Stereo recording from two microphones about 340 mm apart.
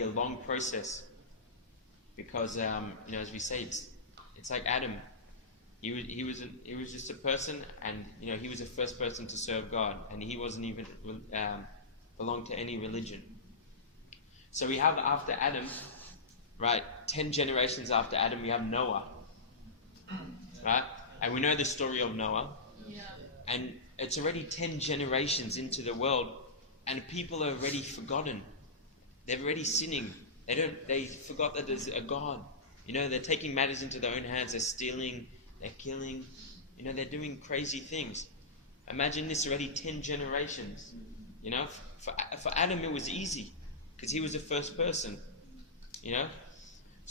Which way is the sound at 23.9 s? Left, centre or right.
Centre.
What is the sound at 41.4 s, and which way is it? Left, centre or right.
A man's voice, left.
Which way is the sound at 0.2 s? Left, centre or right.
Left.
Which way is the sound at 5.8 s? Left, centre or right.
Left.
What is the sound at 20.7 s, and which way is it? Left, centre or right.
A man's voice, left.